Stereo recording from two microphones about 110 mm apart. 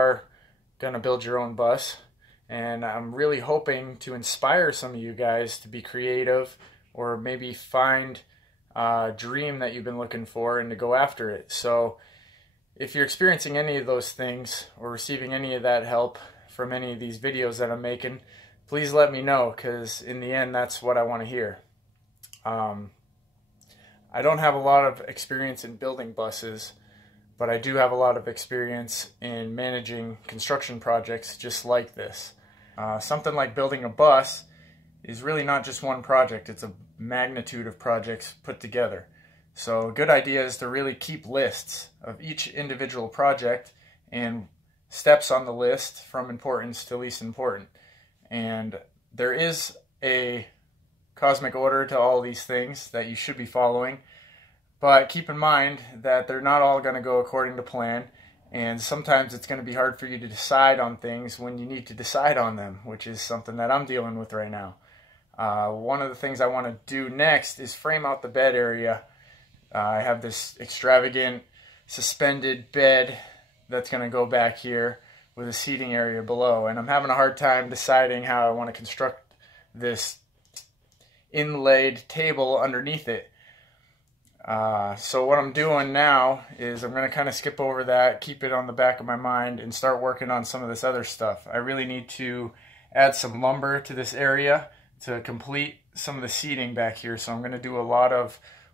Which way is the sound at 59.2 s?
40° left (ahead or behind).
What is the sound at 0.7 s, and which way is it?
Speech, 40° left (ahead or behind).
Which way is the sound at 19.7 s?
35° left (ahead or behind).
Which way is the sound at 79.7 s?
30° left (ahead or behind).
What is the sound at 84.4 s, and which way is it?
Speech, 25° left (ahead or behind).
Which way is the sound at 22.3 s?
35° left (ahead or behind).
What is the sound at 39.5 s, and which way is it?
Speech, 25° left (ahead or behind).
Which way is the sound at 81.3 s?
30° left (ahead or behind).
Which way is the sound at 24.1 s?
35° left (ahead or behind).